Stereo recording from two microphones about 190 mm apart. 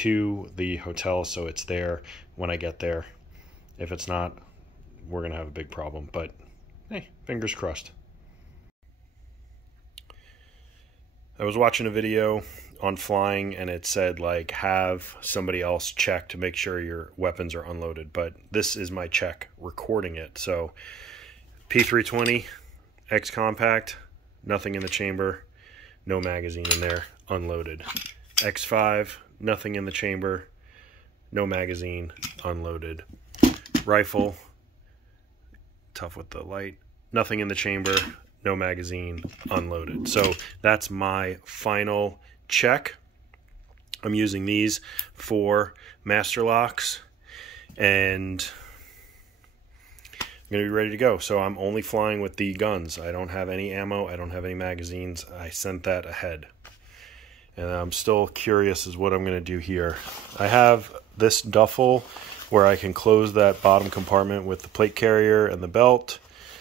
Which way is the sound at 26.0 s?
40° right (ahead or behind).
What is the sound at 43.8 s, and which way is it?
Chewing, centre (ahead or behind).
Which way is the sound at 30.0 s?
45° right (ahead or behind).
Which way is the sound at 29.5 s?
Centre (ahead or behind).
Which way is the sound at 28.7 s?
50° right (ahead or behind).